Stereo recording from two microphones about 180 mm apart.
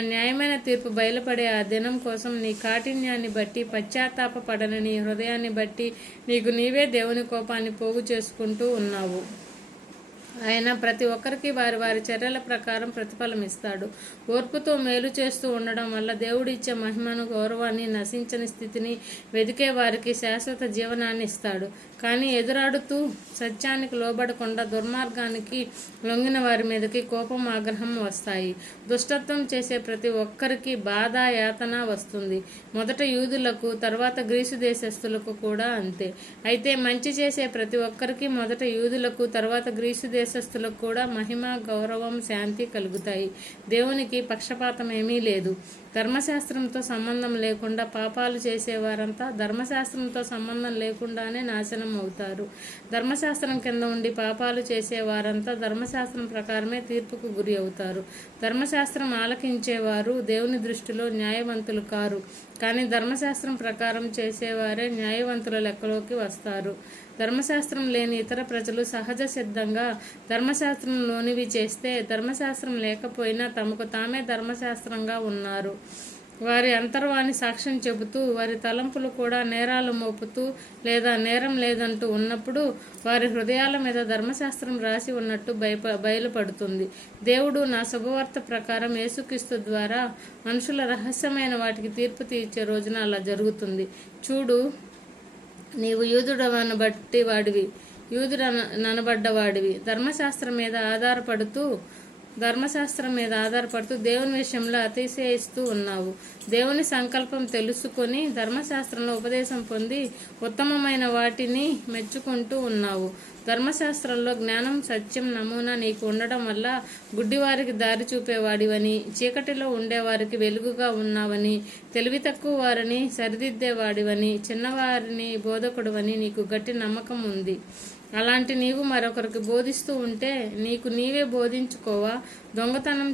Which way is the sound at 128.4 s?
10° left (ahead or behind).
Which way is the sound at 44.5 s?
10° left (ahead or behind).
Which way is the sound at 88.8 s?
10° left (ahead or behind).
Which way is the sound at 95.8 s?
10° left (ahead or behind).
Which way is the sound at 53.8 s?
10° left (ahead or behind).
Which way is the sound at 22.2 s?
10° left (ahead or behind).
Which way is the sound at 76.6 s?
5° left (ahead or behind).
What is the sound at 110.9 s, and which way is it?
A woman's voice, 10° left (ahead or behind).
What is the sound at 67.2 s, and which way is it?
Speech, 10° left (ahead or behind).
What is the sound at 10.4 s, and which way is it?
A woman's voice, 10° left (ahead or behind).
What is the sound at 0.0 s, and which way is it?
A woman's voice, 5° left (ahead or behind).